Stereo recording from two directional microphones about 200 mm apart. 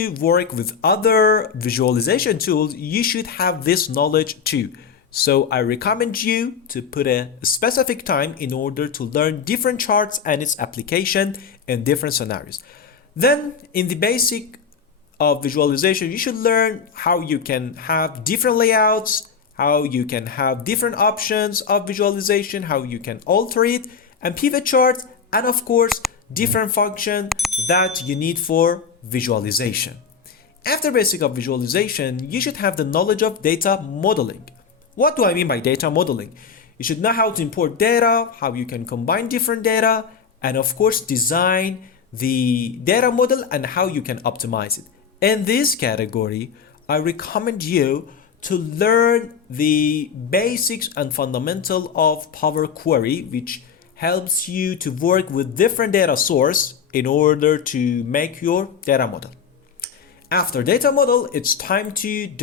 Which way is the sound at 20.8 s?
45° left (ahead or behind).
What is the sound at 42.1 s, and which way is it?
Speech, 45° left (ahead or behind).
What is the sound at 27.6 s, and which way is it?
Speech, 45° left (ahead or behind).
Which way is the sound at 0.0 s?
45° left (ahead or behind).